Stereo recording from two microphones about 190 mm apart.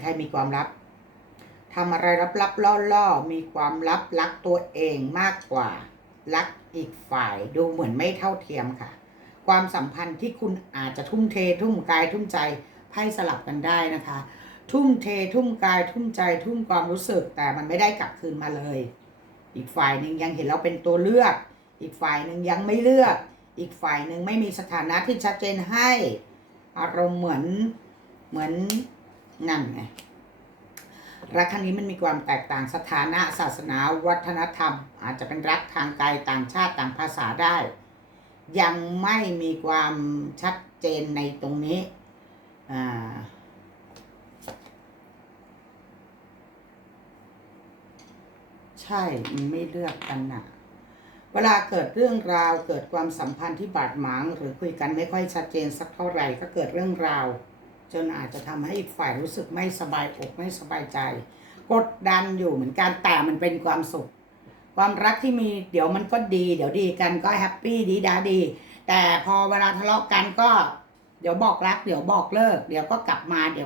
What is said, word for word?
ใครมีความลับทำอะไรลับๆล่อๆมีความลับรักตัวเองมากกว่ารักอีกฝ่ายดูเหมือนไม่เท่าเทียมค่ะความสัมพันธ์ที่คุณอาจจะทุ่มเททุ่มกายทุ่มใจไพ่สลับกันได้นะคะทุ่มเททุ่มกายทุ่มใจทุ่มความรู้สึกแต่มันไม่ได้กลับคืนมาเลยอีกฝ่ายหนึ่งยังเห็นเราเป็นตัวเลือกอีกฝ่ายหนึ่งยังไม่เลือกอีกฝ่ายหนึ่งไม่มีสถานะที่ชัดเจนให้อารมณ์เหมือนเหมือนนั่นไงรักครั้งนี้มันมีความแตกต่างสถานะศาสนาวัฒนธรรมอาจจะเป็นรักทางไกลต่างชาติต่างภาษาได้ยังไม่มีความชัดเจนในตรงนี้อ่าใช่มันไม่เลือกกันนะเวลาเกิดเรื่องราวเกิดความสัมพันธ์ที่บาดหมางหรือคุยกันไม่ค่อยชัดเจนสักเท่าไหร่ก็เกิดเรื่องราวจนอาจจะทำให้อีกฝ่ายรู้สึกไม่สบายอกไม่สบายใจกดดันอยู่เหมือนกันแต่มันเป็นความสุขความรักที่มีเดี๋ยวมันก็ดีเดี๋ยวดีกันก็แฮปปี้ดีดาดีแต่พอเวลาทะเลาะกันก็เดี๋ยวบอกรักเดี๋ยวบอกเลิกเดี๋ยวก็กลับมาเดี๋ยว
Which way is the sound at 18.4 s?
40° right (ahead or behind).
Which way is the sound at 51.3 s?
40° right (ahead or behind).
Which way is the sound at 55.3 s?
40° right (ahead or behind).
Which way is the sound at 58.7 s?
40° right (ahead or behind).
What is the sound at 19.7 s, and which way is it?
A woman's voice, 40° right (ahead or behind).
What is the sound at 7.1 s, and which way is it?
Speech, 40° right (ahead or behind).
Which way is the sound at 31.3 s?
40° right (ahead or behind).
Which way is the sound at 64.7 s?
40° right (ahead or behind).